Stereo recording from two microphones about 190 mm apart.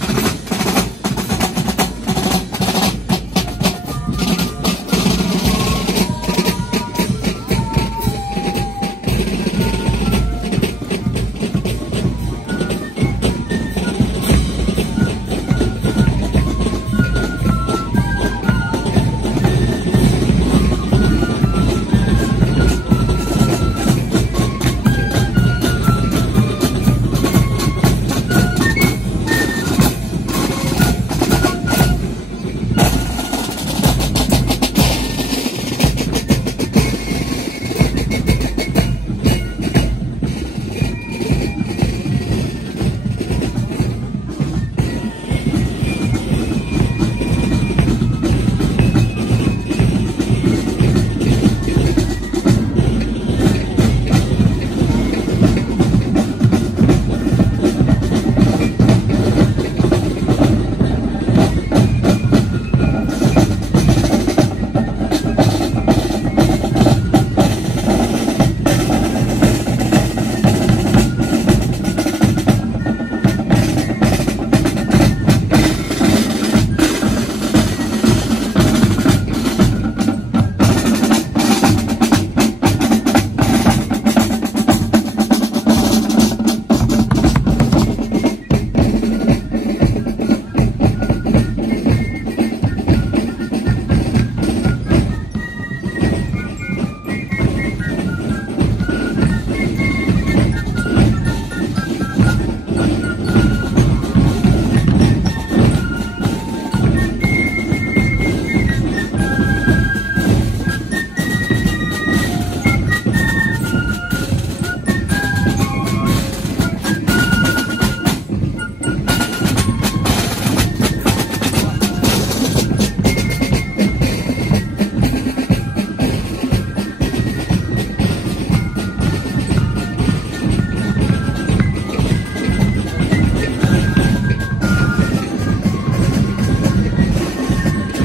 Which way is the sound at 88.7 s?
55° left (ahead or behind).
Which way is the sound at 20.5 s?
35° left (ahead or behind).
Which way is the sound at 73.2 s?
Centre (ahead or behind).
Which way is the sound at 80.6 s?
5° left (ahead or behind).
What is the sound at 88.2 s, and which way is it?
Music, 35° left (ahead or behind).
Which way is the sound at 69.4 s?
10° right (ahead or behind).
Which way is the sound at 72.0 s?
5° right (ahead or behind).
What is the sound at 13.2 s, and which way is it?
Music, 35° left (ahead or behind).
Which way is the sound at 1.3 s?
15° left (ahead or behind).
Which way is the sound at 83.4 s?
5° left (ahead or behind).